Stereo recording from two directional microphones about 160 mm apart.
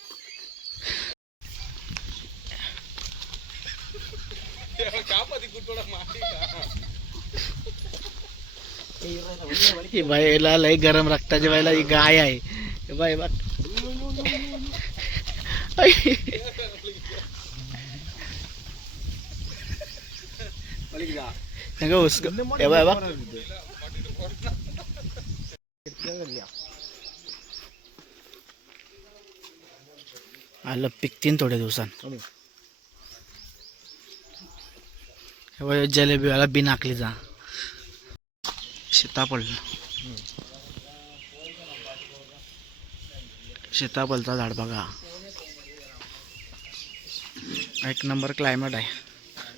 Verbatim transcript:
ही बाईला लय गरम रक्ताच्या बाईला ही गाय आहे बाई बघ उसको ए बाई बघ आलं पिकतीन थोड्या दिवसांत जलेबीवाला बी नाकली जा सीताफळ सीताफळचा झाड बघा एक नंबर क्लायमेट आहे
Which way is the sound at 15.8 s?
10° left (ahead or behind).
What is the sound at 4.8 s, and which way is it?
Honk, 55° left (ahead or behind).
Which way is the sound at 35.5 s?
Centre (ahead or behind).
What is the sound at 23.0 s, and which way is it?
Speech, 70° left (ahead or behind).